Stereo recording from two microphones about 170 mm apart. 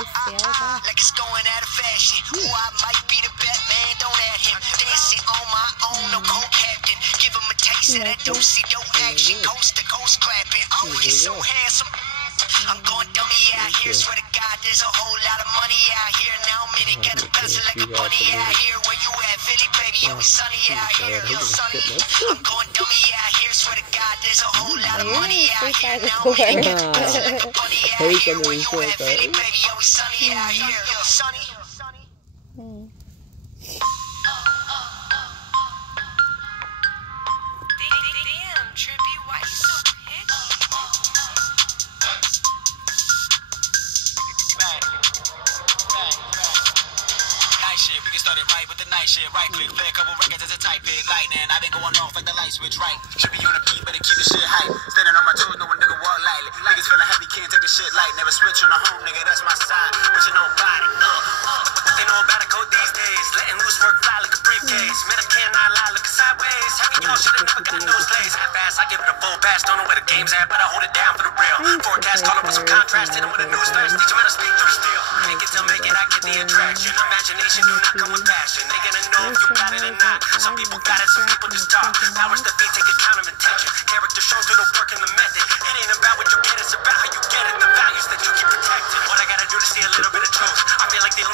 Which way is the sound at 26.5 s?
25° right (ahead or behind).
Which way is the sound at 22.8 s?
30° right (ahead or behind).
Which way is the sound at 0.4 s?
25° right (ahead or behind).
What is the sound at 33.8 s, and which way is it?
Music, 30° right (ahead or behind).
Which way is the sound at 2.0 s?
25° right (ahead or behind).